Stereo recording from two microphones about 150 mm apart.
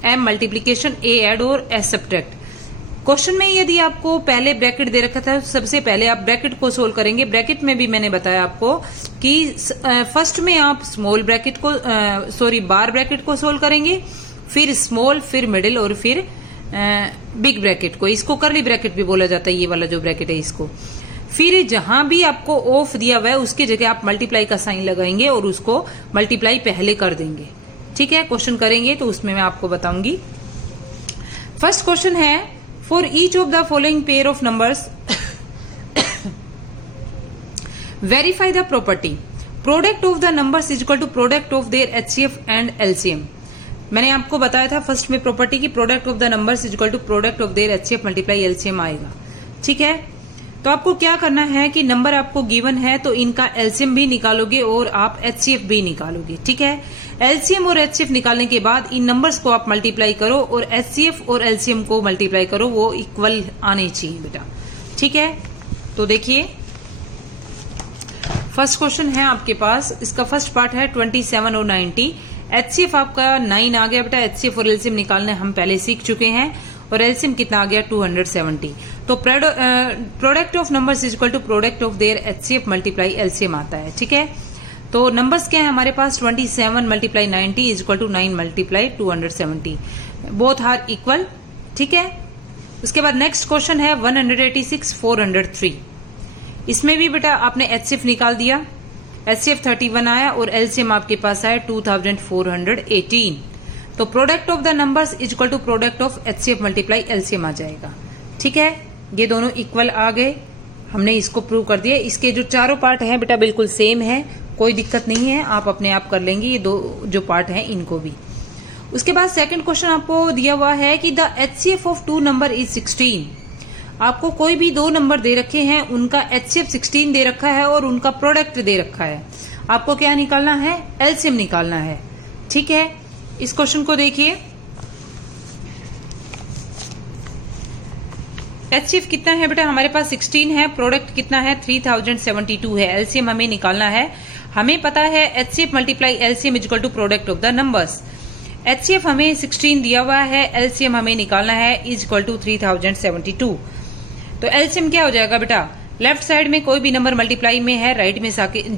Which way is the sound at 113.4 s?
10° right (ahead or behind).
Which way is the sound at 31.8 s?
25° right (ahead or behind).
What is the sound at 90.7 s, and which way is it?
A woman's voice, 20° right (ahead or behind).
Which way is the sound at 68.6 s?
20° right (ahead or behind).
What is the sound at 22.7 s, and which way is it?
A woman's voice, 20° right (ahead or behind).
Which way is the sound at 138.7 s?
15° right (ahead or behind).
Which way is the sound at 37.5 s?
20° right (ahead or behind).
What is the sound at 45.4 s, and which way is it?
A woman's voice, 20° right (ahead or behind).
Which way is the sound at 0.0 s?
15° right (ahead or behind).